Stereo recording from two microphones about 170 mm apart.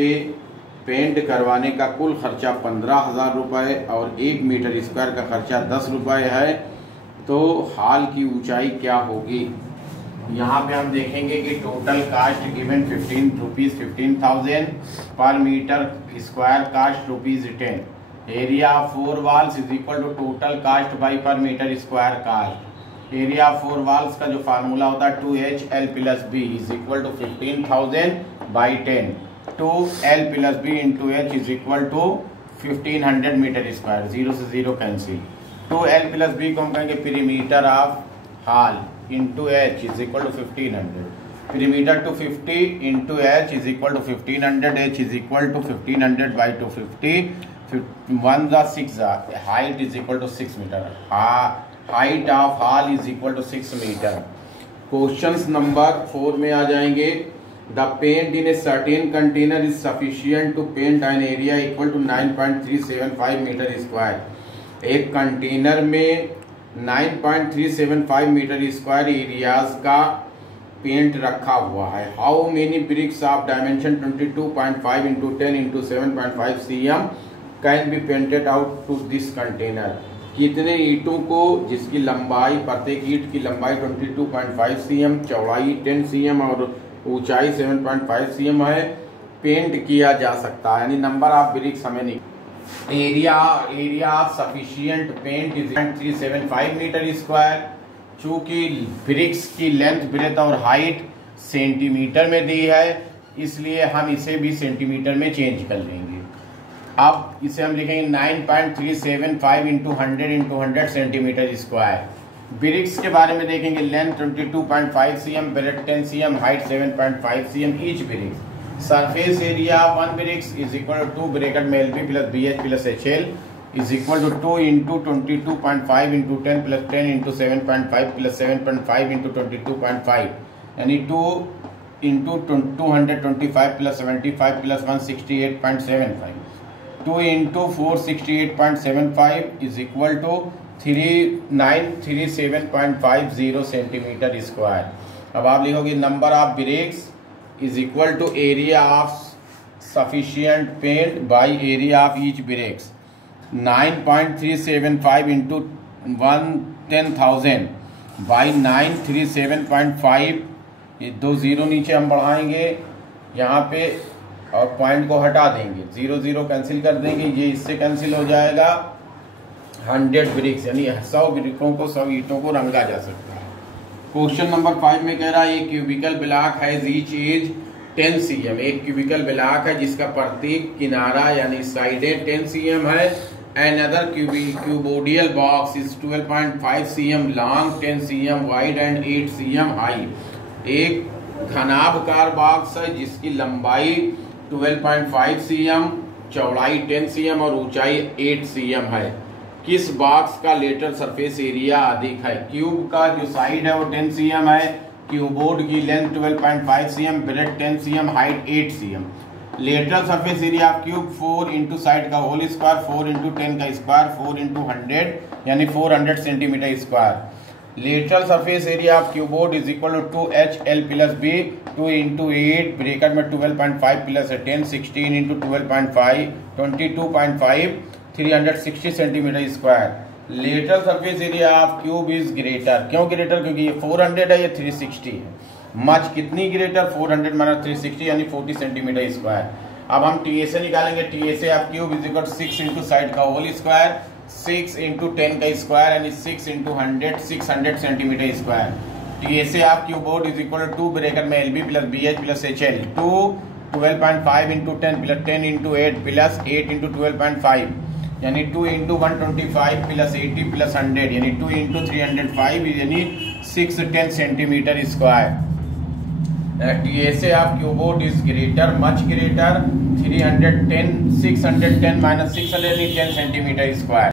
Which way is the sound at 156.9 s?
70° right (ahead or behind).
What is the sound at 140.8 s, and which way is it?
A man's voice, 60° right (ahead or behind).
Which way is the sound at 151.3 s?
70° right (ahead or behind).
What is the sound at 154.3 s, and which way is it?
Speech, 75° right (ahead or behind).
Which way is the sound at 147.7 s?
75° right (ahead or behind).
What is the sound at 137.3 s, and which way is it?
A man's voice, 65° right (ahead or behind).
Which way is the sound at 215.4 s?
55° right (ahead or behind).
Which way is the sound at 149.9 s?
50° right (ahead or behind).